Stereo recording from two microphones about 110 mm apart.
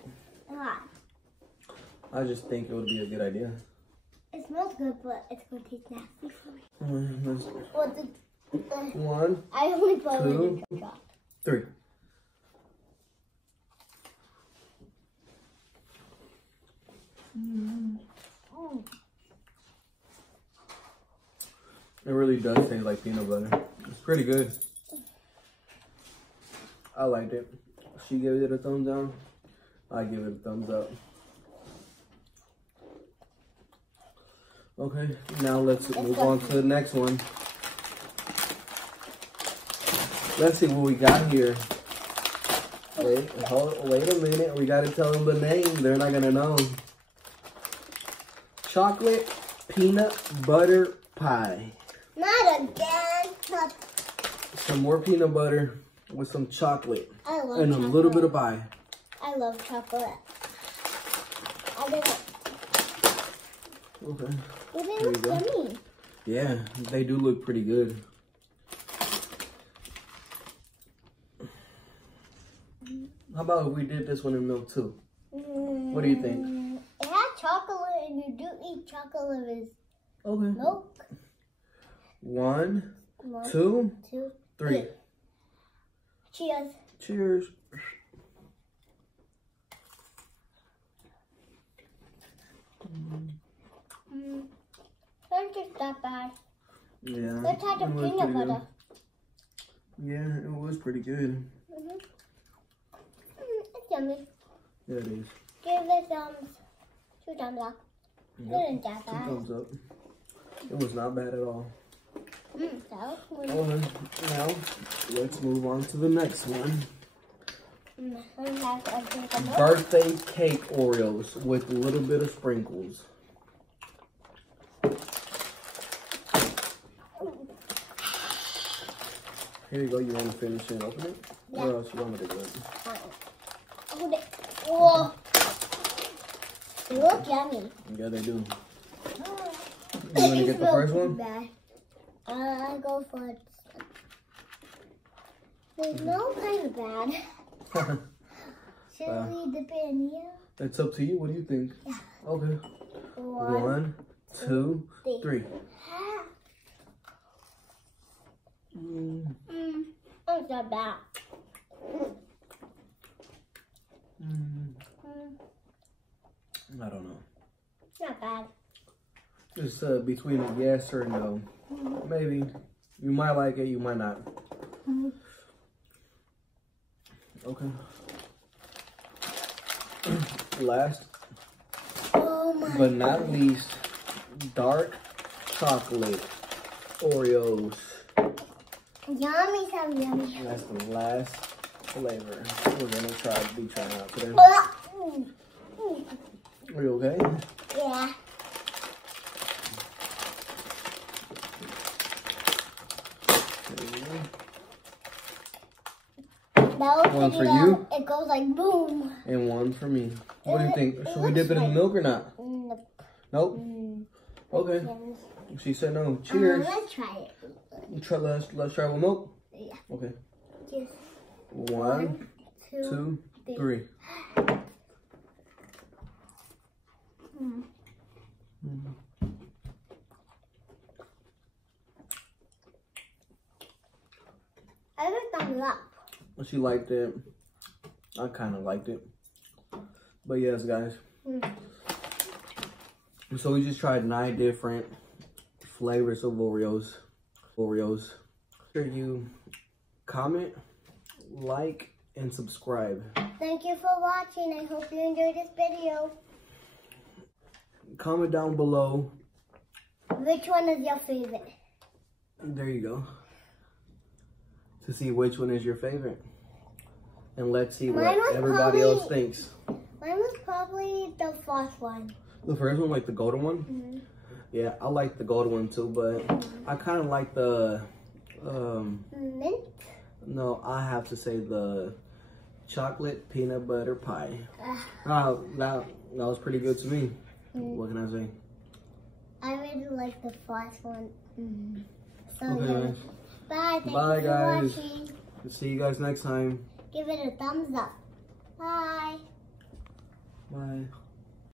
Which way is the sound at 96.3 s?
20° left (ahead or behind).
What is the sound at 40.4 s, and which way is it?
A man's voice, 20° left (ahead or behind).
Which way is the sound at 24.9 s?
10° right (ahead or behind).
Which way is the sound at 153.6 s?
20° left (ahead or behind).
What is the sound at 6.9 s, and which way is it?
Speech, 20° left (ahead or behind).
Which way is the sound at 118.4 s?
10° right (ahead or behind).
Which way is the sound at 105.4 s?
5° right (ahead or behind).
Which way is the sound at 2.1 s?
20° left (ahead or behind).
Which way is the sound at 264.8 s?
20° left (ahead or behind).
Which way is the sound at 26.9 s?
20° left (ahead or behind).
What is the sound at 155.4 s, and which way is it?
A child's voice, 15° right (ahead or behind).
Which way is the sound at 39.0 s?
5° left (ahead or behind).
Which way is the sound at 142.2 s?
Centre (ahead or behind).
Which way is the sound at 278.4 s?
20° left (ahead or behind).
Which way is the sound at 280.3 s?
20° left (ahead or behind).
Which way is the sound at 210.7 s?
10° left (ahead or behind).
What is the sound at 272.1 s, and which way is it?
Speech, 10° left (ahead or behind).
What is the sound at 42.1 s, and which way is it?
Typewriter, 15° left (ahead or behind).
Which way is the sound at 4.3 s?
Centre (ahead or behind).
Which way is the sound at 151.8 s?
5° right (ahead or behind).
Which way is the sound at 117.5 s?
15° right (ahead or behind).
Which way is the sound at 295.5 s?
20° left (ahead or behind).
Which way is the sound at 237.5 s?
15° left (ahead or behind).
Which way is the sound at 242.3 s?
5° left (ahead or behind).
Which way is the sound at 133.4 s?
5° left (ahead or behind).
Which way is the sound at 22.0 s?
20° left (ahead or behind).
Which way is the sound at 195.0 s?
5° right (ahead or behind).